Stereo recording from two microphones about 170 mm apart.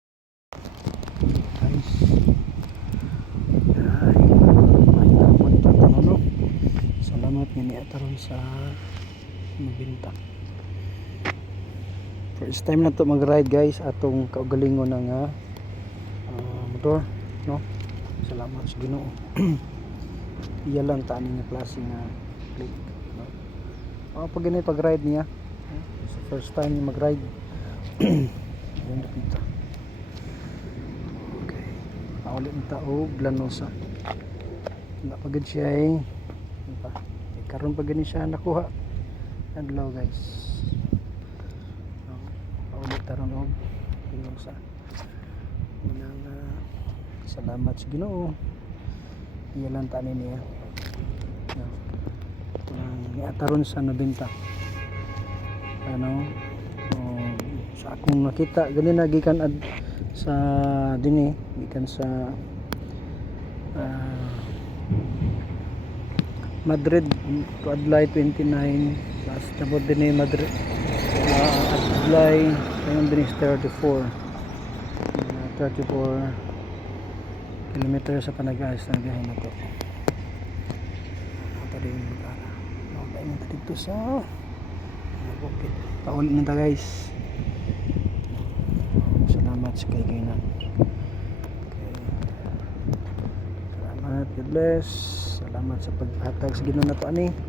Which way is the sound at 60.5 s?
20° left (ahead or behind).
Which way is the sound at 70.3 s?
65° left (ahead or behind).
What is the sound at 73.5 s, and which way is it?
Speech, 5° left (ahead or behind).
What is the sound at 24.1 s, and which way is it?
Speech, 5° left (ahead or behind).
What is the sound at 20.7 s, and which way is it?
Speech, 5° left (ahead or behind).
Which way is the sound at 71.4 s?
40° left (ahead or behind).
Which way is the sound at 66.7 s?
15° left (ahead or behind).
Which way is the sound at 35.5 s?
15° left (ahead or behind).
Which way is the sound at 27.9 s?
15° left (ahead or behind).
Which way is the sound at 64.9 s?
50° left (ahead or behind).